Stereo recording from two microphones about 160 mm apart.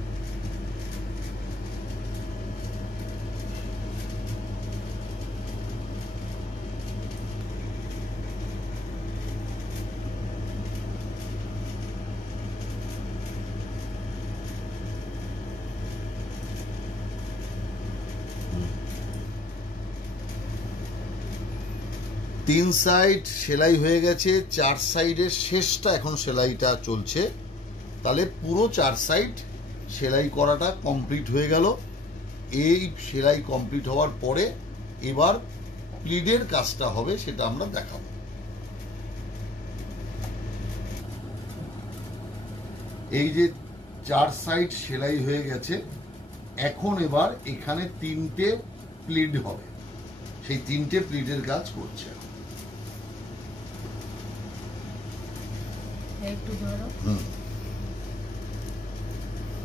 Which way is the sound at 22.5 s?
50° left (ahead or behind).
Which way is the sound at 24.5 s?
45° left (ahead or behind).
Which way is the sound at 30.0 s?
50° left (ahead or behind).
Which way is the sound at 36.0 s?
50° left (ahead or behind).